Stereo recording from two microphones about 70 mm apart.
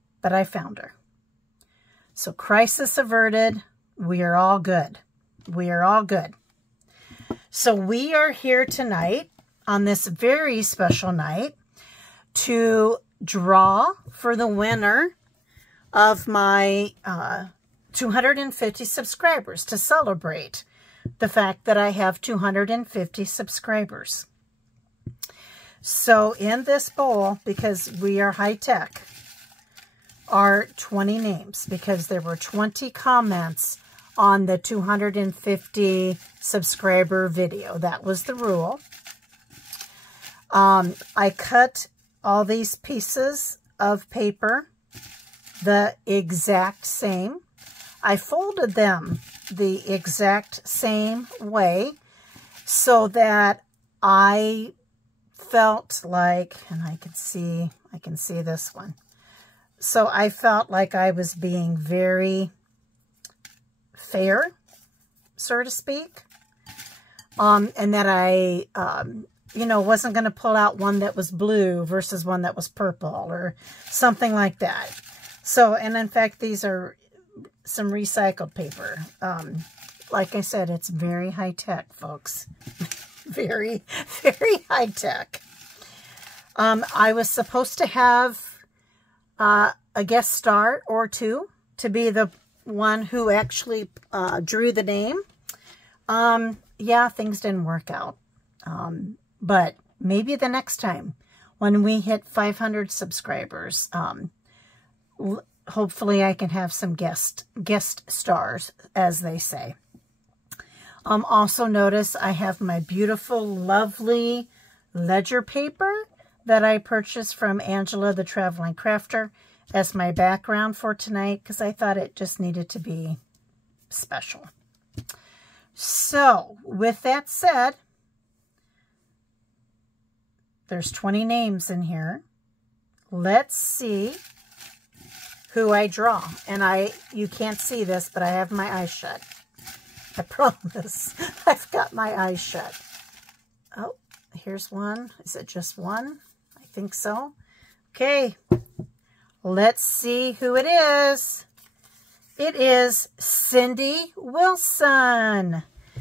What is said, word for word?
but I found her. So crisis averted. We are all good. We are all good. So we are here tonight on this very special night to draw for the winner of my uh, two hundred fifty subscribers, to celebrate the fact that I have two hundred fifty subscribers. So in this bowl, because we are high tech, are twenty names, because there were twenty comments on the two hundred fifty subscriber video. That was the rule. Um, I cut all these pieces of paper the exact same. I folded them the exact same way so that I felt like, and I can see, I can see this one. So I felt like I was being very fair, so to speak, um, and that I, um, you know, wasn't going to pull out one that was blue versus one that was purple or something like that. So, and in fact, these are some recycled paper. Um, like I said, it's very high tech, folks. very, very high tech. Um, I was supposed to have uh, a guest star or two to be the one who actually uh, drew the name. Um, yeah, things didn't work out. Um, but maybe the next time when we hit five hundred subscribers, um, hopefully I can have some guest guest stars, as they say. Um, also notice I have my beautiful, lovely ledger paper that I purchased from Angela the Traveling Crafter as my background for tonight, because I thought it just needed to be special. So, with that said, there's twenty names in here. Let's see who I draw. And I, you can't see this, but I have my eyes shut. I promise. I've got my eyes shut. Oh, here's one. Is it just one? I think so. Okay. Let's see who it is. It is Cindy Wilson.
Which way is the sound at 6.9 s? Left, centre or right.
Right.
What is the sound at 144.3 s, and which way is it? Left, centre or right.
Speech, right.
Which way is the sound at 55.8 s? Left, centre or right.
Right.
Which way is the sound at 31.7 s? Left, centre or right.
Right.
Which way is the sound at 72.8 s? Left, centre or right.
Right.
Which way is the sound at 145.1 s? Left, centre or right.
Right.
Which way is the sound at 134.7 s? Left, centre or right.
Centre.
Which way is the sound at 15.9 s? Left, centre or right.
Left.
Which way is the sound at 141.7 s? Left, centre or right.
Right.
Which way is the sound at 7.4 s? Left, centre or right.
Centre.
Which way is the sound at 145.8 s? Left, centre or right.
Centre.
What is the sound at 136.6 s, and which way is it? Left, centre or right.
Speech, right.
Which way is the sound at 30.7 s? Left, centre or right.
Right.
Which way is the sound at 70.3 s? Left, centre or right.
Right.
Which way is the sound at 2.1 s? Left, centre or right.
Right.